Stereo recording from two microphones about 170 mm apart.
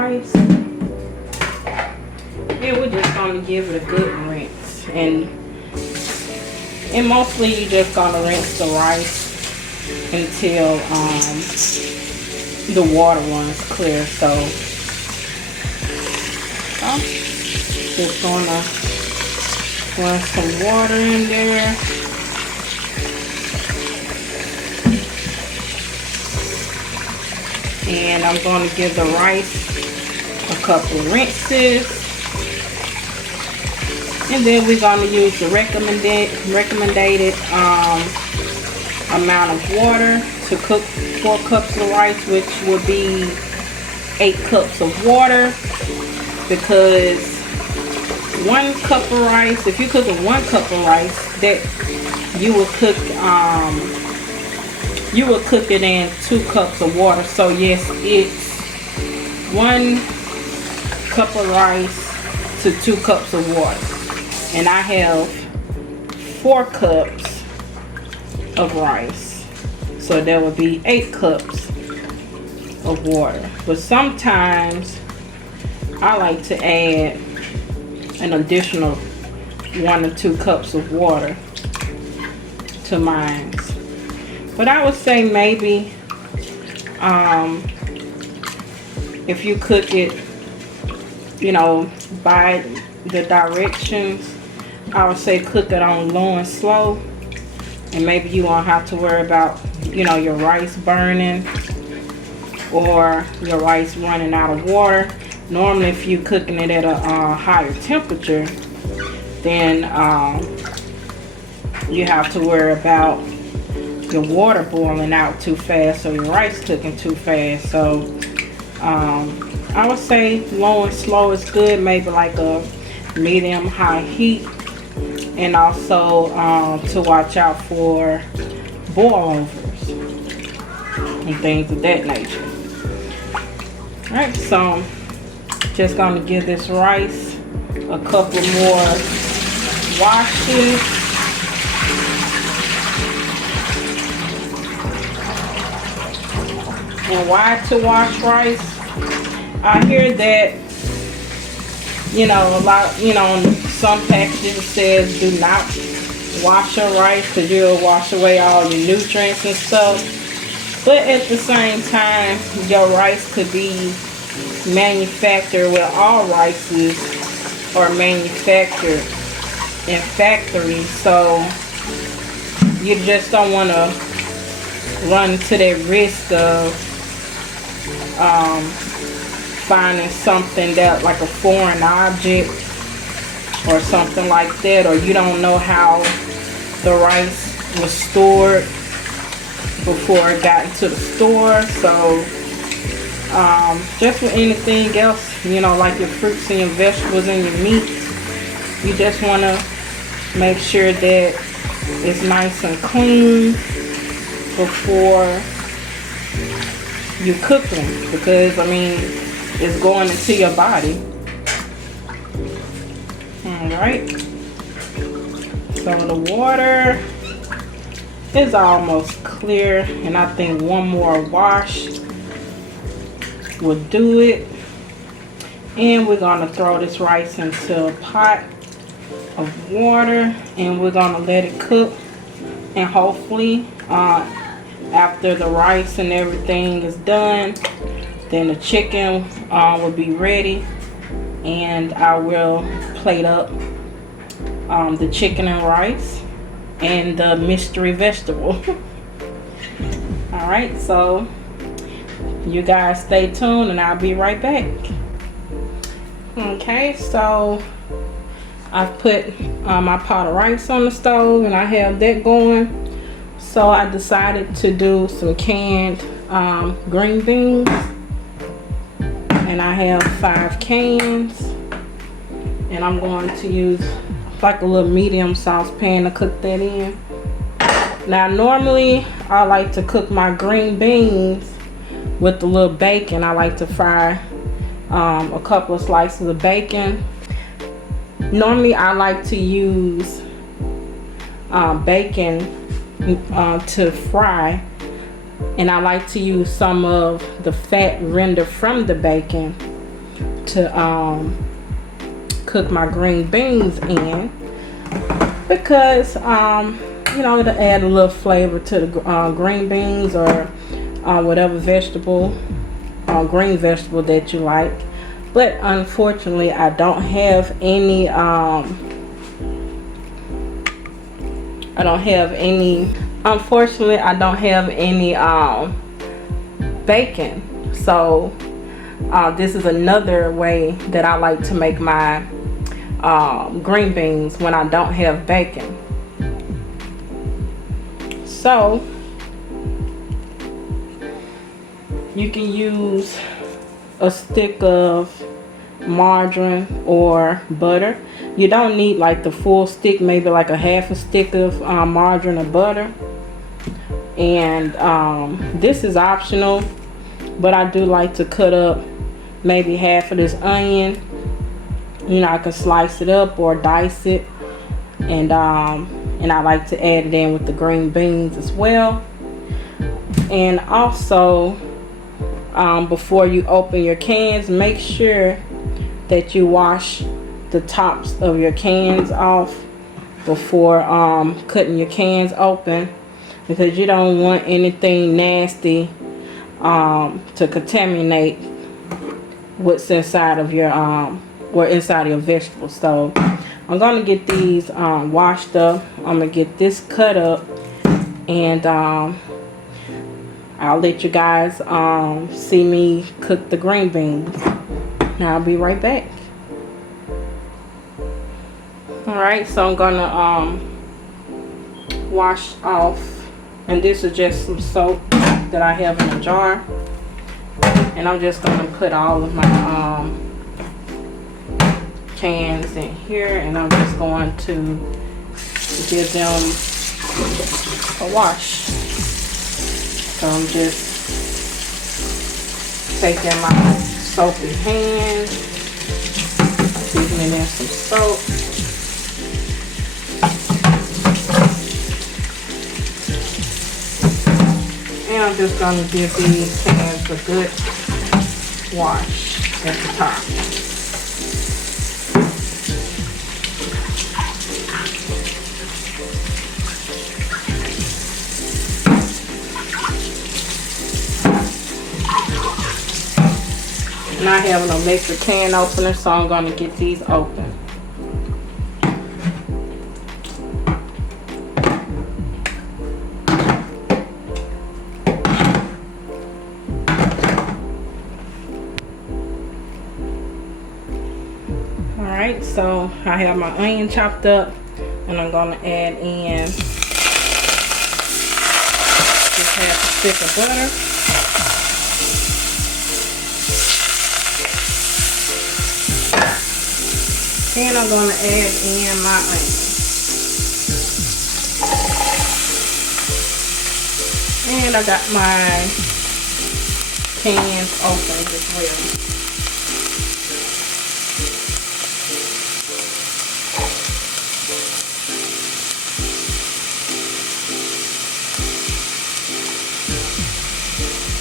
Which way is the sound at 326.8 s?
10° left (ahead or behind).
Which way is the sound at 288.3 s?
20° left (ahead or behind).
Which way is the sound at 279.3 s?
20° left (ahead or behind).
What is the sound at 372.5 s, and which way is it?
Speech, 30° left (ahead or behind).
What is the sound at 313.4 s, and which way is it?
Speech, 25° left (ahead or behind).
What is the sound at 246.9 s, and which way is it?
Speech, 45° right (ahead or behind).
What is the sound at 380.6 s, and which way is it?
Speech, 30° left (ahead or behind).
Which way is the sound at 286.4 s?
30° left (ahead or behind).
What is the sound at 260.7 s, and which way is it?
Speech, 35° left (ahead or behind).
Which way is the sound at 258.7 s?
35° left (ahead or behind).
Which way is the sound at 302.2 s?
25° left (ahead or behind).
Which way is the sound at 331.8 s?
10° left (ahead or behind).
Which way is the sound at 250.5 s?
35° right (ahead or behind).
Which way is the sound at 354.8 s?
30° left (ahead or behind).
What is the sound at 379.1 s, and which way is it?
Speech, 25° left (ahead or behind).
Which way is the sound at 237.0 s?
45° right (ahead or behind).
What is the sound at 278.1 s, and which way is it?
A woman's voice, 25° left (ahead or behind).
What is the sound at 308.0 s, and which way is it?
Speech, 30° left (ahead or behind).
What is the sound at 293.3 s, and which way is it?
Speech, 40° left (ahead or behind).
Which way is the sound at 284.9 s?
25° left (ahead or behind).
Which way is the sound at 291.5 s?
30° left (ahead or behind).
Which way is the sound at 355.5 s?
30° left (ahead or behind).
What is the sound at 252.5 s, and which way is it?
Speech, 40° right (ahead or behind).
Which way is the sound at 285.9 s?
10° left (ahead or behind).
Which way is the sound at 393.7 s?
20° left (ahead or behind).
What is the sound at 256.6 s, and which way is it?
Speech, 25° left (ahead or behind).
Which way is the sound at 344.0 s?
25° left (ahead or behind).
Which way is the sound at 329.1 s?
10° left (ahead or behind).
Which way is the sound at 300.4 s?
30° left (ahead or behind).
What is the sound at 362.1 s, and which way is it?
Speech, 25° left (ahead or behind).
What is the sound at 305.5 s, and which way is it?
Speech, 20° left (ahead or behind).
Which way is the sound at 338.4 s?
25° left (ahead or behind).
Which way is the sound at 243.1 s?
45° right (ahead or behind).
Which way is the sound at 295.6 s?
30° left (ahead or behind).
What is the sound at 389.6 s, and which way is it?
Speech, 25° left (ahead or behind).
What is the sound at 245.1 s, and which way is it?
Speech, 40° right (ahead or behind).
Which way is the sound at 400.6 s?
25° left (ahead or behind).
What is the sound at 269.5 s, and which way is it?
A woman's voice, 25° left (ahead or behind).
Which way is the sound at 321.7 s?
25° left (ahead or behind).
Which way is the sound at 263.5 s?
25° left (ahead or behind).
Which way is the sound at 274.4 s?
30° left (ahead or behind).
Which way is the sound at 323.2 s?
10° left (ahead or behind).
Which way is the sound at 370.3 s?
25° left (ahead or behind).